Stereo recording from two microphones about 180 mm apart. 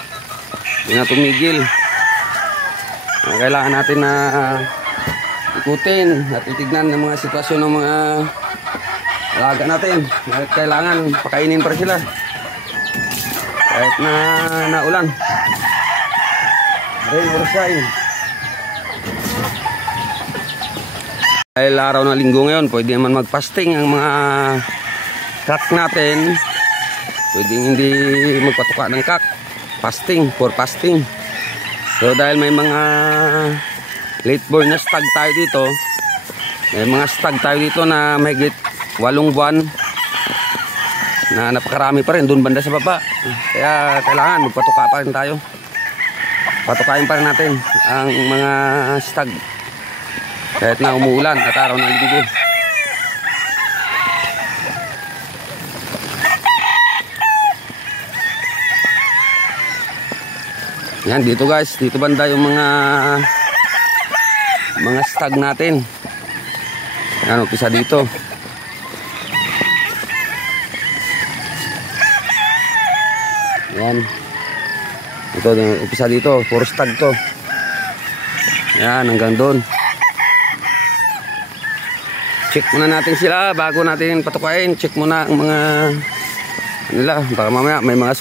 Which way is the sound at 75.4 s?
10° left (ahead or behind).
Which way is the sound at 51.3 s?
60° left (ahead or behind).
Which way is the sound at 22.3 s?
10° left (ahead or behind).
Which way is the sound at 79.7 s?
45° right (ahead or behind).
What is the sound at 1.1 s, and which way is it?
Speech, 50° left (ahead or behind).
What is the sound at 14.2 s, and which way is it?
Fowl, 5° right (ahead or behind).